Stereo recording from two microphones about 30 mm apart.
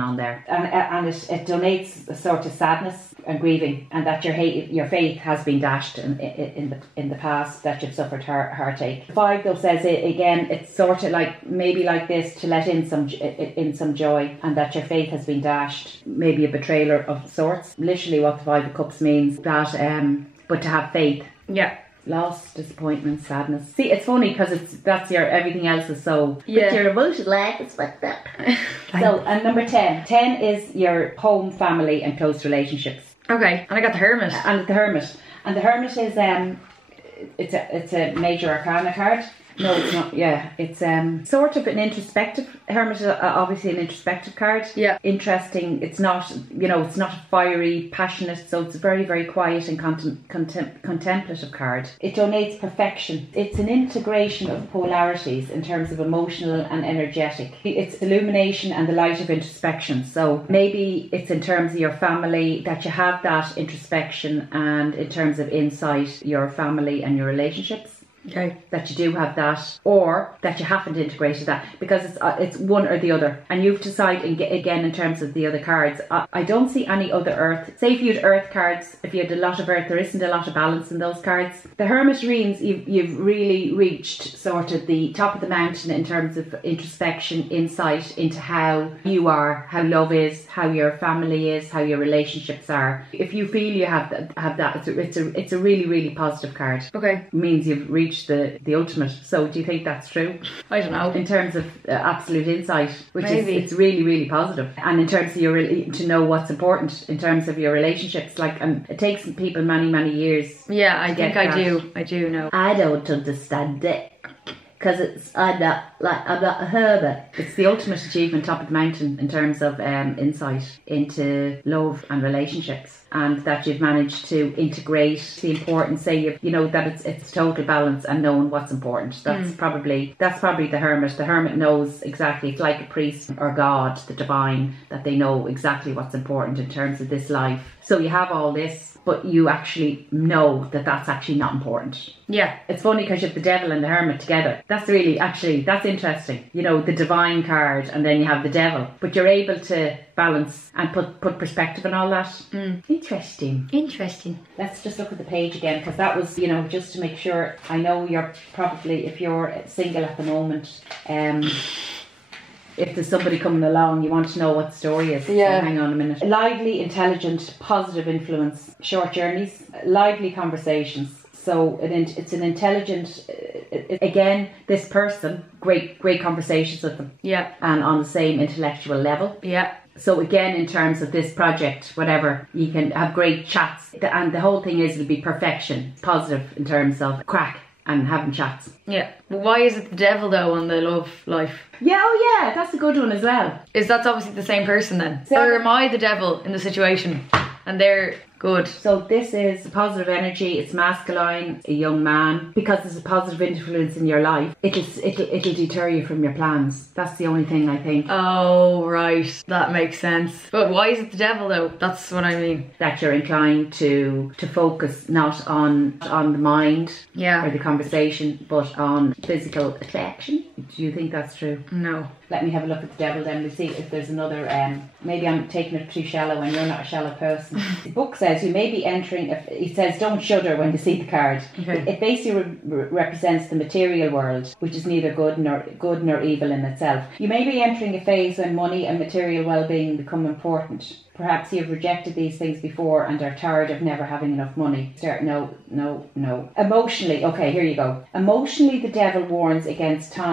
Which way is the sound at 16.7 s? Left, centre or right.
Right.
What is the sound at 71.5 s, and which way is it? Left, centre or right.
A woman's voice, right.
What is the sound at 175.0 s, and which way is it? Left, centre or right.
Speech, right.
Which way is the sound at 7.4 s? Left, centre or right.
Right.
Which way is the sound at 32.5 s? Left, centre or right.
Right.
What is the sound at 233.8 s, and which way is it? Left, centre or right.
Speech, centre.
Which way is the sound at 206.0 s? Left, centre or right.
Right.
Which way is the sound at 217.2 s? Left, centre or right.
Centre.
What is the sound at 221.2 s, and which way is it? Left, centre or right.
Speech, centre.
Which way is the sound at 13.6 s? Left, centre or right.
Right.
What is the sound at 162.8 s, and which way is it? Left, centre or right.
A woman's voice, right.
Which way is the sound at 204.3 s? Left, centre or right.
Right.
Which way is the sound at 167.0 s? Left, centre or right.
Centre.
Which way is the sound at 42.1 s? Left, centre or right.
Right.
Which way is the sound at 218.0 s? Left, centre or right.
Right.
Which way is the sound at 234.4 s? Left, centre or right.
Right.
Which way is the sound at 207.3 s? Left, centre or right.
Centre.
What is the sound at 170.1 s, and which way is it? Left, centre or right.
Speech, centre.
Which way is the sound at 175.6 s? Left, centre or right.
Right.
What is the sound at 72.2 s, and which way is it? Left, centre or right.
A woman's voice, right.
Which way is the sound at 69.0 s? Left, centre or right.
Right.